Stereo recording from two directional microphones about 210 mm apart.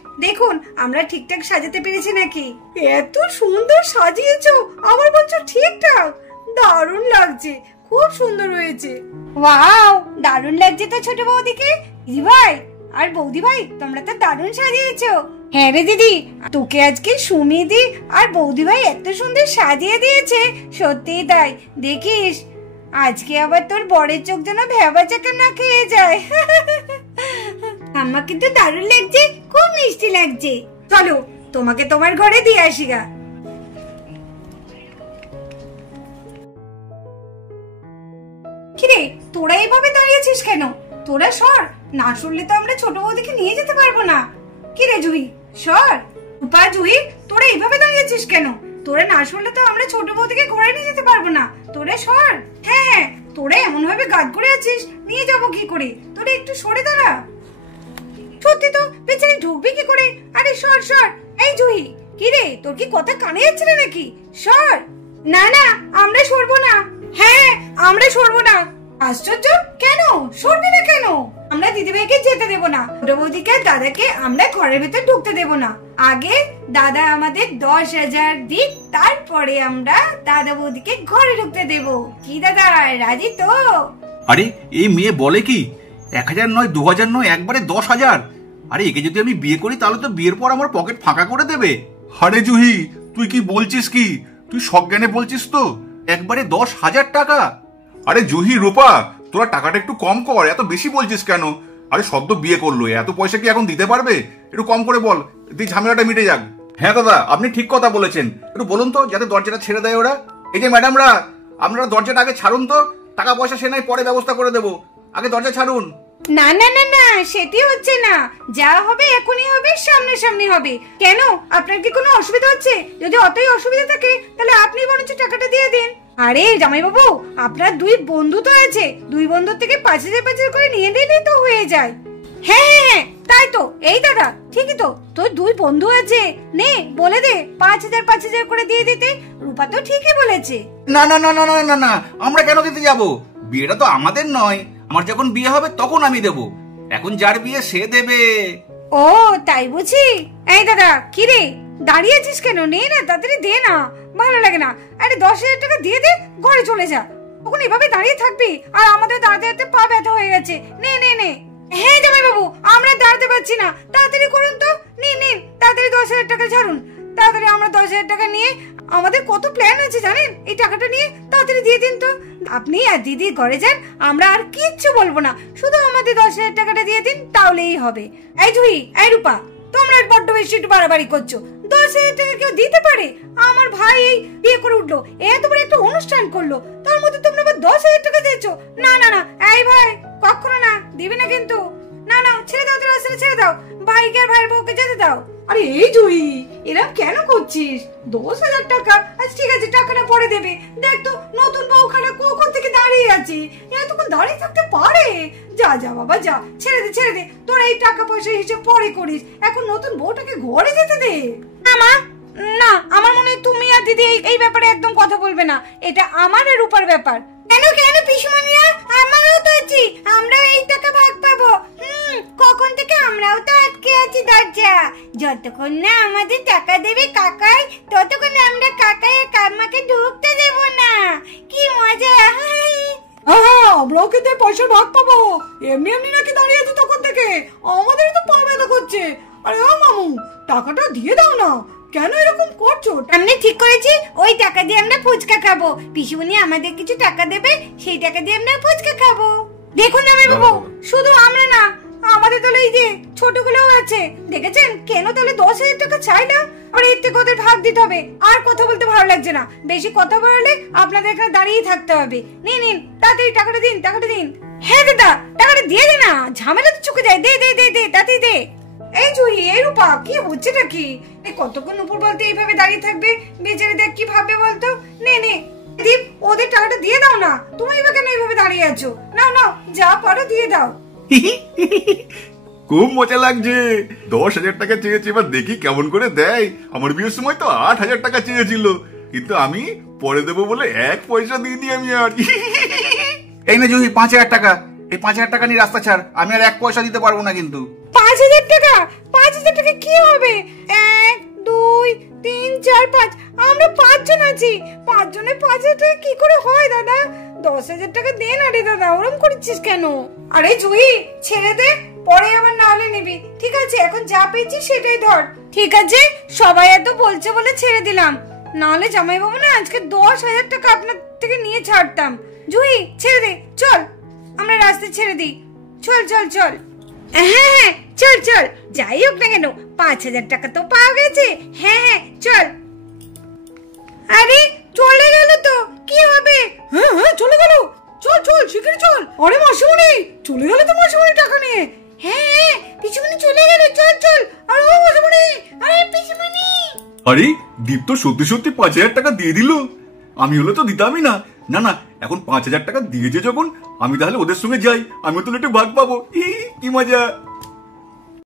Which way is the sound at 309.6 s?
30° left (ahead or behind).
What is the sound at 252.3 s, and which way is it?
Speech, 60° left (ahead or behind).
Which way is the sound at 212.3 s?
60° left (ahead or behind).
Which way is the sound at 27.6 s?
55° left (ahead or behind).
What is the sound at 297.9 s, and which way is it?
A child's voice, 25° left (ahead or behind).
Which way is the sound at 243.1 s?
40° left (ahead or behind).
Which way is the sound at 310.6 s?
45° left (ahead or behind).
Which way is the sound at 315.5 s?
55° left (ahead or behind).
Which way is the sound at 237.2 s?
40° left (ahead or behind).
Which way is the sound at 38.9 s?
40° left (ahead or behind).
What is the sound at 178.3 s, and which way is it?
Speech, 65° left (ahead or behind).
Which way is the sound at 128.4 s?
40° left (ahead or behind).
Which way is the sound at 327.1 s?
60° left (ahead or behind).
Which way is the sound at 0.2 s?
50° left (ahead or behind).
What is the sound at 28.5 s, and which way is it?
A woman's voice, 55° left (ahead or behind).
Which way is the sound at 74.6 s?
60° left (ahead or behind).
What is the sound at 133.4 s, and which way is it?
Speech, 55° left (ahead or behind).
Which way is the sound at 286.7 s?
5° right (ahead or behind).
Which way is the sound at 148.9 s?
45° left (ahead or behind).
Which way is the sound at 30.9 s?
55° left (ahead or behind).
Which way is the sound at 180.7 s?
50° left (ahead or behind).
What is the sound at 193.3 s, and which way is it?
Speech, 65° left (ahead or behind).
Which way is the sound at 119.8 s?
40° left (ahead or behind).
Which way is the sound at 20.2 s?
35° left (ahead or behind).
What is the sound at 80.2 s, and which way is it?
A woman's voice, 40° left (ahead or behind).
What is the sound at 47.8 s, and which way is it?
A woman's voice, 45° left (ahead or behind).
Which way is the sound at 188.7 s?
50° left (ahead or behind).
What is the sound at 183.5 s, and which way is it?
Speech, 55° left (ahead or behind).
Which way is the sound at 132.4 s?
40° left (ahead or behind).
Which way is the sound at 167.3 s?
40° left (ahead or behind).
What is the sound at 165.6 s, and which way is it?
A woman's voice, 55° left (ahead or behind).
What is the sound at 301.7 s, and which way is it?
A child's voice, 40° left (ahead or behind).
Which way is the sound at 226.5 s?
45° left (ahead or behind).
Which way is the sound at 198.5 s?
55° left (ahead or behind).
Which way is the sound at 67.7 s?
50° left (ahead or behind).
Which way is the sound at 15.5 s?
25° left (ahead or behind).